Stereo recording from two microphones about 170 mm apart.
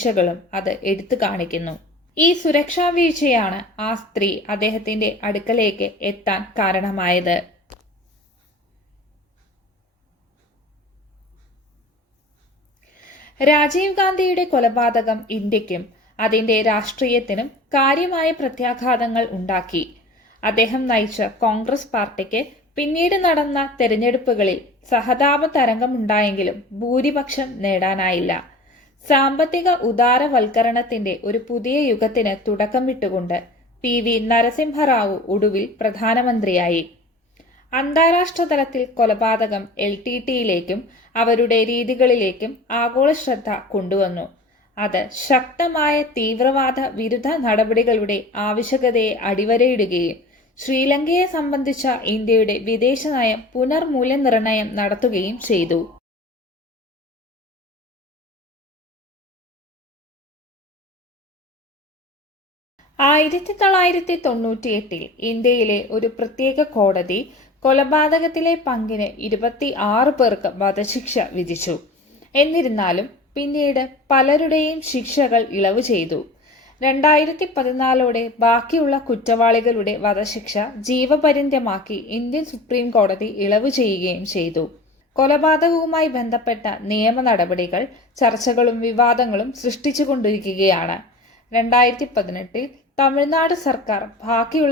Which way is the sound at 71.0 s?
45° left (ahead or behind).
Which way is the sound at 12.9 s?
50° left (ahead or behind).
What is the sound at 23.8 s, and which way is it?
A woman's voice, 50° left (ahead or behind).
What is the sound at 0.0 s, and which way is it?
A woman's voice, 50° left (ahead or behind).